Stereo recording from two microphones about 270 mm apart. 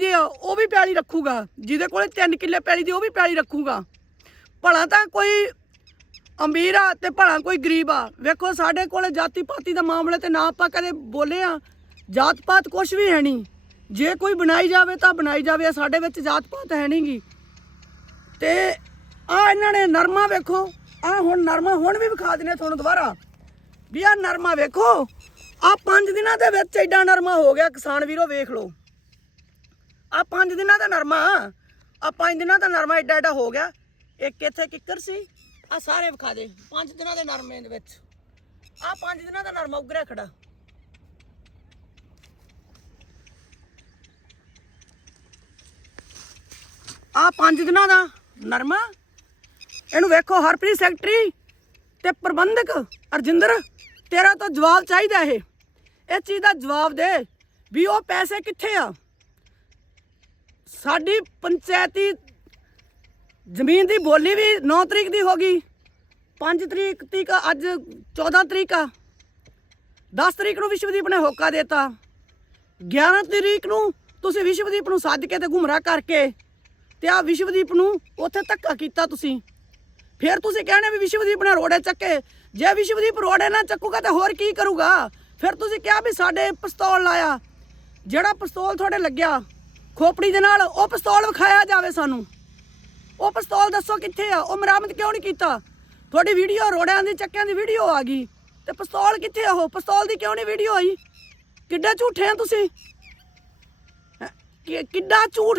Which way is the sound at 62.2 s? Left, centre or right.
Right.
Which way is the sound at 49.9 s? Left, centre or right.
Centre.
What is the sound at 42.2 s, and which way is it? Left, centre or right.
Vehicle, centre.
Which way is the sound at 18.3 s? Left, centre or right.
Centre.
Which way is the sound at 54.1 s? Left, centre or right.
Centre.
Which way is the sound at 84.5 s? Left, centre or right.
Centre.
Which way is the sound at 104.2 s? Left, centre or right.
Centre.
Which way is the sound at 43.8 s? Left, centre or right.
Left.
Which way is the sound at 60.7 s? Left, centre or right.
Centre.